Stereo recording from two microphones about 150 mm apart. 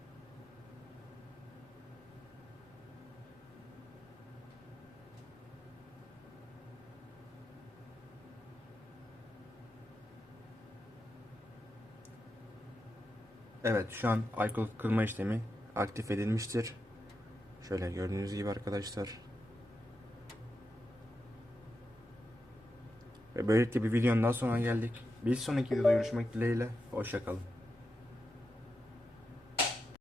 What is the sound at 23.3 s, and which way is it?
Speech, 20° right (ahead or behind).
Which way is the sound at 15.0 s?
15° right (ahead or behind).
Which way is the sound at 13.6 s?
15° right (ahead or behind).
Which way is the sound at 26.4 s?
15° right (ahead or behind).